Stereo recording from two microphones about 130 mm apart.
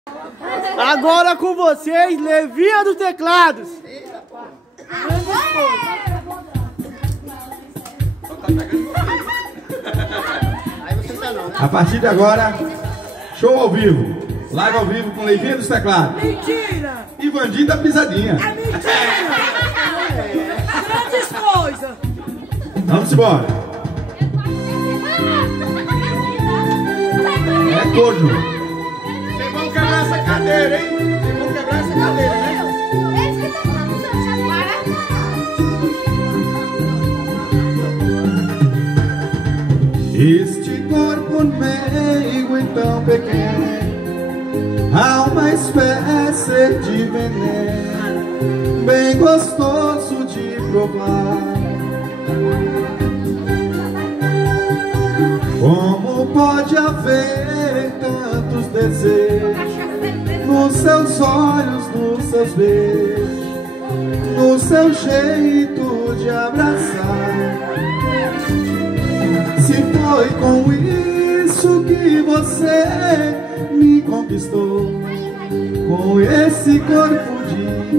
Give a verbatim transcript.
Agora com vocês, Levinha dos Teclados. A partir de agora, show ao vivo. Live ao vivo com Levinha dos Teclados. Mentira! E Vandinha Pisadinha. É mentira! Grandes coisas. Vamos embora. É corno. Vocês vão quebrar essa cadeira, hein? Vocês vão quebrar essa cadeira, né? Este corpo meigo e tão pequeno, há uma espécie de veneno bem gostoso de provar. Como pode haver tantos desejos nos seus olhos, nos seus beijos, no seu jeito de abraçar? Se foi com isso que você me conquistou, com esse corpo de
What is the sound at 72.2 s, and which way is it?
Music, 5° right (ahead or behind).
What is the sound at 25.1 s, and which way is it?
Music, 25° right (ahead or behind).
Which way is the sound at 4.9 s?
25° right (ahead or behind).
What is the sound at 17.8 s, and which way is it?
A man's voice, 5° right (ahead or behind).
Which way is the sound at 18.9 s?
10° right (ahead or behind).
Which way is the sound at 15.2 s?
5° right (ahead or behind).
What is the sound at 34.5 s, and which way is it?
Music, 15° right (ahead or behind).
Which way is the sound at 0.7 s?
Centre (ahead or behind).